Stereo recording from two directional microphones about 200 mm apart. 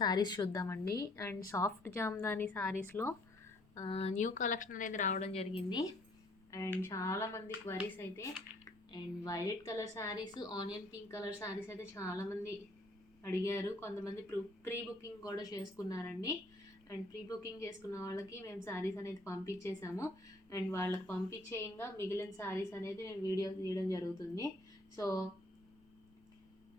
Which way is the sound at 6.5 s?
15° left (ahead or behind).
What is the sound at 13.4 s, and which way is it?
A woman's voice, 15° left (ahead or behind).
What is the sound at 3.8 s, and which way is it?
A woman's voice, 25° left (ahead or behind).